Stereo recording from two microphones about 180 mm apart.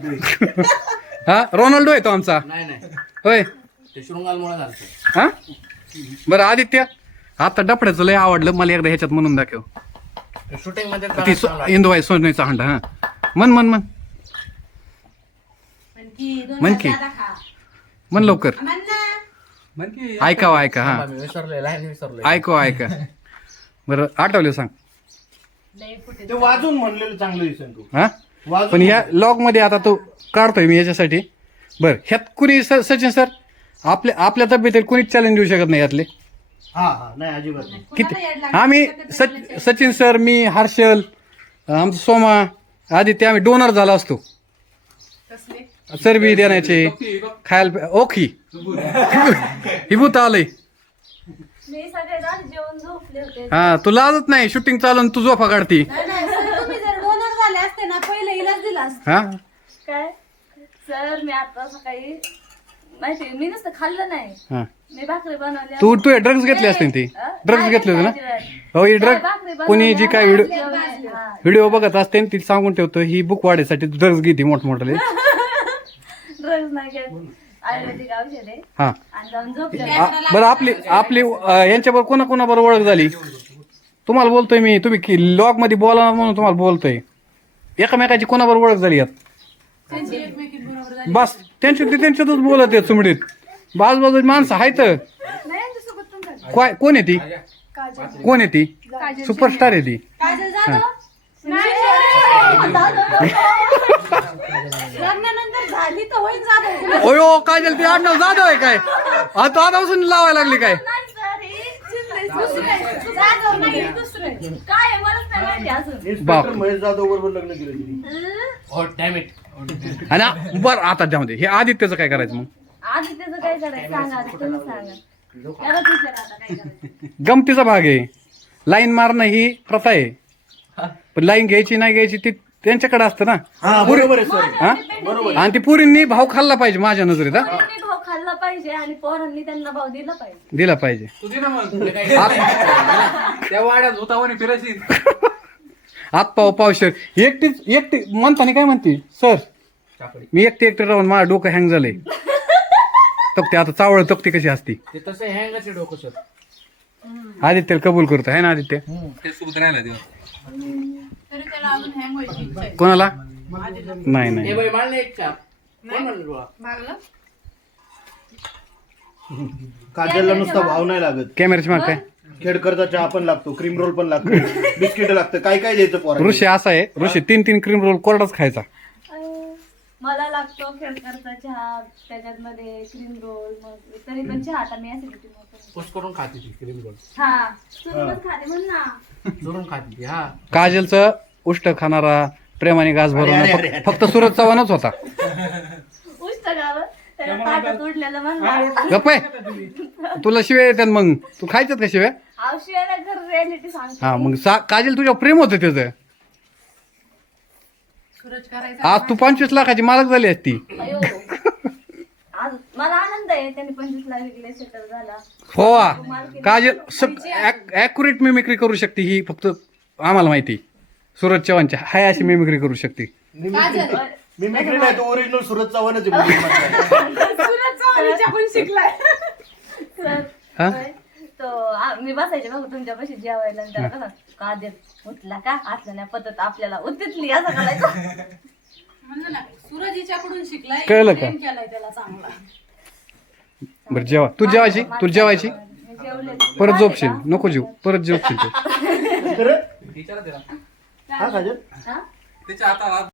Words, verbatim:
हा रोनाल्डो आहे तो आमचा. नाही नाही होय ते शृंगालमुळे झालं. हा बरं आदित्य आता डफड्याचं लय आवडलं मला एकदा ह्याच्यात म्हणून दाखव. शूटिंग मध्ये इंदुबाई सोन्याचा हंडा. हा मन मन मन म्हण की म्हण लवकर ऐकावं ऐका. हा ऐकू ऐका बरं आठवलं सांग. ते वाजून म्हणलेलं चांगलं दिसेल तू. हा पण ह्या लॉग मध्ये आता तो काढतोय मी याच्यासाठी. बर ह्यात कुणी सचिन सर आपल्या आपल्या तब्येतीत कुणीच चॅलेंज देऊ शकत नाही यातले. हा हा नाही अजिबात नाही. किती आम्ही सचिन सर मी हर्षल आमचं सोमा आदित्य आम्ही डोनर झाला असतो. चरबी देण्याचे खायला ओखी हिबूत आलंय. हा तू लाजत नाही शूटिंग चालून तू झोपा काढती. हा काय सर मी आता सकाळी माहिती मी नुसतं खाल्लं नाही मी भाकरी बनवली. तू तू ड्रग्स घेतले असते ती ड्रग्स घेतले होते ना. हो ही ड्रग कोणी जी काय व्हिडिओ व्हिडिओ बघत असते ती सांगून ठेवतो ही बुक वाढीसाठी ड्रग्स घेते मोठमोठे. ड्रग्स नाही घेत आयुर्वेदिक औषध आहे. हा बरं आपली आपली यांच्याबरोबर कोणा कोणाबरोबर ओळख झाली तुम्हाला बोलतोय मी. तुम्ही लॉग मध्ये बोला म्हणून तुम्हाला बोलतोय. एकामेकाची कोणाबरोबर ओळख झाली यात बस त्यांच्या ते त्यांच्यातच बोलत आहेत सुमडीत. बाजूबाजू माणसं आहेत. कोण आहे ती कोण आहे ती सुपरस्टार आहे ती. ओयो काय झालं ती आडनाव जाधव आहे काय आता आतापासून लावायला लागली काय. बाप महेश जाधव बरोबर लग्न केलं. आणि बरं आता त्यामध्ये हे आदित्यचं काय करायचं मग. आदित्यचं काय करायचं गमतीचा भाग आहे. लाईन मारणं ही प्रथा आहे पण लाईन घ्यायची नाही घ्यायची ती त्यांच्याकडे असतं ना. बरोबर आणि ती पुरींनी भाव खाल्ला पाहिजे माझ्या नजरेत. हा भाव खाल्ला पाहिजे आणि पोरांनी त्यांना भाव दिला पाहिजे दिला पाहिजे. त्या वाड्यात होता फिरायची आत पाव पावशेर एकटीच एकटी म्हणताना काय म्हणते सर मी एकटे एकटे राहून माझं डोकं हँग झालंय. तक्ते आता चावळ तक्ती कशी असती तसं हँग डोकं सर. आदित्य कबूल करतो आहे ना आदित्य. कोणाला नाही नाही काजलला नुसता भाव नाही लागत. कॅमेराची माग काय खेडकरचा चहा पण लागतो क्रीम रोल पण लागतो बिस्किट लागतं काय काय द्यायचं पोरांना. ऋषी असा आहे ऋषी तीन तीन क्रीम रोल कोरडाच खायचा. मला लागतो खेडकरचा चहा त्याच्यात मध्ये क्रीम रोल तरी पण चहा आता मी ऍसिडिटी करून खाते ती क्रीम रोल. हा चुरून खाते म्हण ना चुरून खाते ती. हा काजलचं उष्ट खाणारा प्रेमाने गाज भरून फक्त सुरज चव्हाणच होता. उष्ट गाव तुला शिव्या येतात मग तू खायच्यात का शिव्या. हा मग काजल तुझ्या प्रेम होतं त्याचं. आज तू पंचवीस लाखाची मालक झाली असती. मला आनंद आहे त्यांनी पंचवीस लाख विकले सेटल झाला. हो काजल ऍक्युरेट मिमिक्री करू शकते ही फक्त आम्हाला माहिती. सूरज चव्हाणच्या हाय अशी मिमिक्री करू शकते. मिमिक्री नाही तो ओरिजिनल सूरज चव्हाणच मी बसायचे बघ तुमच्या पाशी जेवायला त्याला कसा काजल उठला का असलं नाही पद्धत आपल्याला उतरली असं करायचं. सूरज हिच्याकडून शिकलाय कळलं का त्याला चांगला. बरं जेवा तू जेवायची तू जेवायची परत झोपशील नको जेव परत झोपशील तू.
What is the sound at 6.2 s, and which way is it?
A man's voice, 5° right (ahead or behind).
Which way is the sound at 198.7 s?
5° right (ahead or behind).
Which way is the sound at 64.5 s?
5° right (ahead or behind).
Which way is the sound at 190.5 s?
5° right (ahead or behind).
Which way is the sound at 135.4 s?
10° right (ahead or behind).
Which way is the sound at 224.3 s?
35° right (ahead or behind).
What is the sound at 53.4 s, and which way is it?
Speech, 5° right (ahead or behind).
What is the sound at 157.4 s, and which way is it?
Speech, 15° right (ahead or behind).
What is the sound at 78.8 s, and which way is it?
Speech, 15° right (ahead or behind).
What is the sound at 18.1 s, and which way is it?
A man's voice, 5° right (ahead or behind).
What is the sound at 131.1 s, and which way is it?
Speech, 10° right (ahead or behind).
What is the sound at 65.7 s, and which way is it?
Speech, 5° right (ahead or behind).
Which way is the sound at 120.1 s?
10° right (ahead or behind).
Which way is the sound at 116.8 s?
15° right (ahead or behind).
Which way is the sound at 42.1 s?
Centre (ahead or behind).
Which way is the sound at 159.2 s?
90° right.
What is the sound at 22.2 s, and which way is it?
A man's voice, 5° right (ahead or behind).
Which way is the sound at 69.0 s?
10° right (ahead or behind).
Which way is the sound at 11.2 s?
5° right (ahead or behind).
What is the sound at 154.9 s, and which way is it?
Speech, 30° right (ahead or behind).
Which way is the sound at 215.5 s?
Centre (ahead or behind).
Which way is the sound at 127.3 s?
10° right (ahead or behind).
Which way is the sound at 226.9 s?
Centre (ahead or behind).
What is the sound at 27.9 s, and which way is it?
Speech, 10° right (ahead or behind).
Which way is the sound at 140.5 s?
5° right (ahead or behind).